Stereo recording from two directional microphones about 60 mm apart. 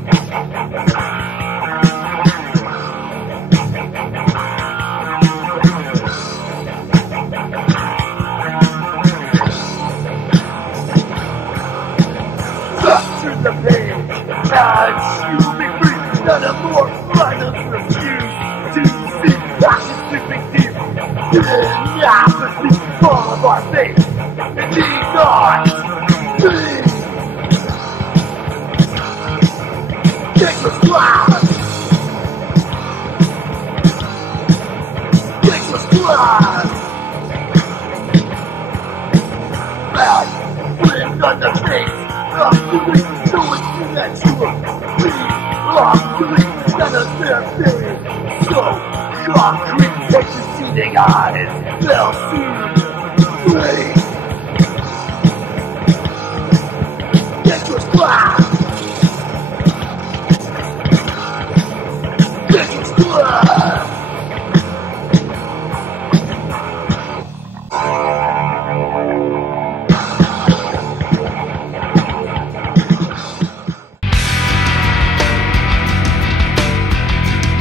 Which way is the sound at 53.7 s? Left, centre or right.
Right.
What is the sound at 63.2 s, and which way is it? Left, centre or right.
Music, right.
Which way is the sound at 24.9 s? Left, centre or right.
Right.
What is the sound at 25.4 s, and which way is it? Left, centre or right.
Music, right.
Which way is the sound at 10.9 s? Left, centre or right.
Right.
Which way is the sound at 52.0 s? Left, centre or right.
Right.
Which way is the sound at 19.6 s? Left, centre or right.
Right.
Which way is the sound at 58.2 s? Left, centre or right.
Right.